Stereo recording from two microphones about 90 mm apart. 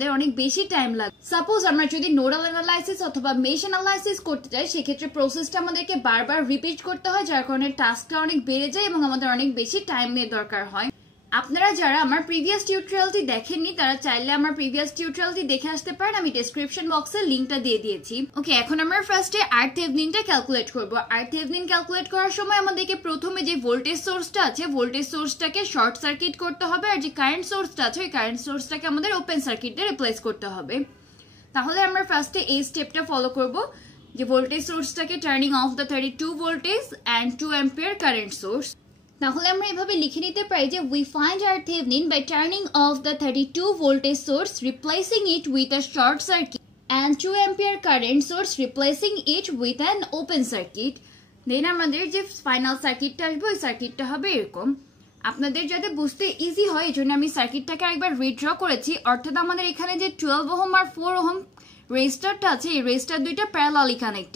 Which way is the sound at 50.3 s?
35° left (ahead or behind).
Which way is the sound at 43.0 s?
55° left (ahead or behind).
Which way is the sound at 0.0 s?
25° left (ahead or behind).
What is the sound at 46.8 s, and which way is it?
A woman's voice, 70° left (ahead or behind).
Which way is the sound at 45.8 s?
40° left (ahead or behind).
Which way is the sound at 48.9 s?
50° left (ahead or behind).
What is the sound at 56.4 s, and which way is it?
A woman's voice, 40° left (ahead or behind).